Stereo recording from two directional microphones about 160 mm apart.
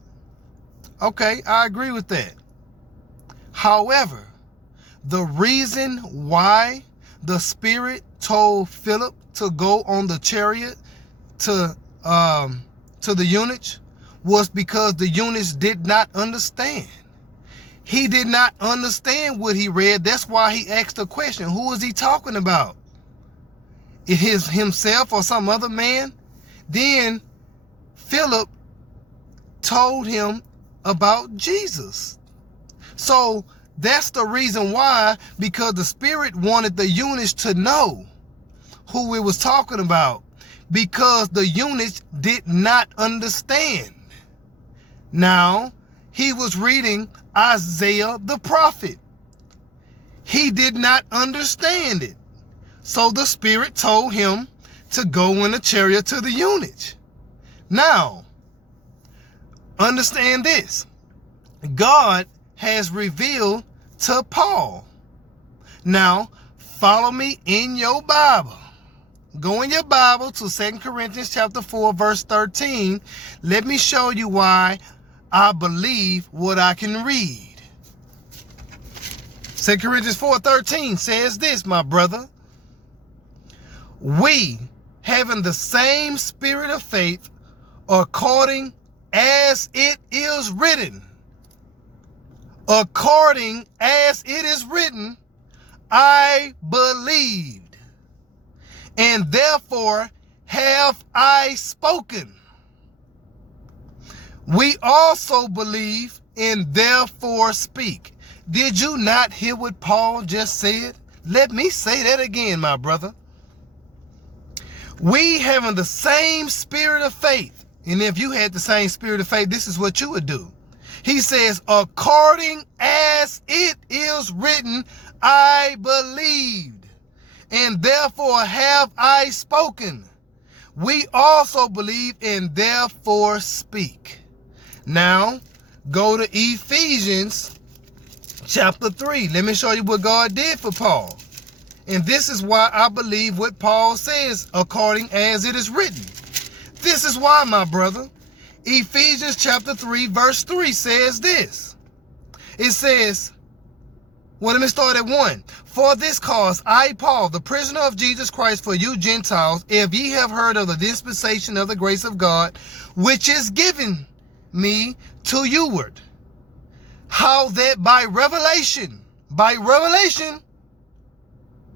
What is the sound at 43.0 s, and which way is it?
A man's voice, centre (ahead or behind).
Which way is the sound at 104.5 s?
5° right (ahead or behind).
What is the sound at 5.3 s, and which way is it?
Speech, 5° right (ahead or behind).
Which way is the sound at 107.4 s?
5° right (ahead or behind).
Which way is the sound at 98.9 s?
5° right (ahead or behind).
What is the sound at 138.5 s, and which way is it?
A man's voice, centre (ahead or behind).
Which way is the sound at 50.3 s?
Centre (ahead or behind).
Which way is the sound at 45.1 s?
5° right (ahead or behind).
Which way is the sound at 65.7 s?
Centre (ahead or behind).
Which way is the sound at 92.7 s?
Centre (ahead or behind).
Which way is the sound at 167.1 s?
10° right (ahead or behind).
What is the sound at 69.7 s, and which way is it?
Speech, centre (ahead or behind).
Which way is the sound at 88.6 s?
5° right (ahead or behind).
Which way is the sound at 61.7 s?
Centre (ahead or behind).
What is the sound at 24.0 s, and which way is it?
Speech, 5° right (ahead or behind).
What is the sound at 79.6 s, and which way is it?
Speech, centre (ahead or behind).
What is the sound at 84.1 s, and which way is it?
Speech, 5° right (ahead or behind).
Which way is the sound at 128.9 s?
5° right (ahead or behind).